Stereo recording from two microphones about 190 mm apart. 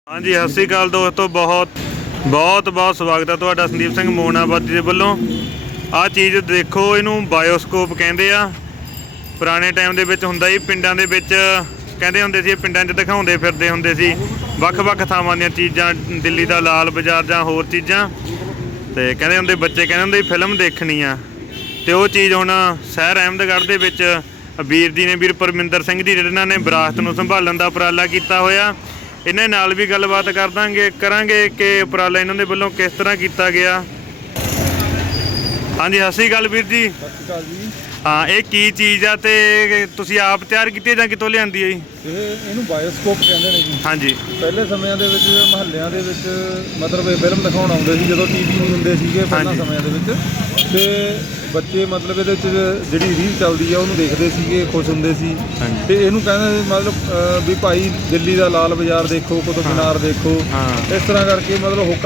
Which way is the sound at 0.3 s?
Centre (ahead or behind).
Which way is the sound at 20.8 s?
Centre (ahead or behind).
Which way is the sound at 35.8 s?
Centre (ahead or behind).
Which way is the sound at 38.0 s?
Centre (ahead or behind).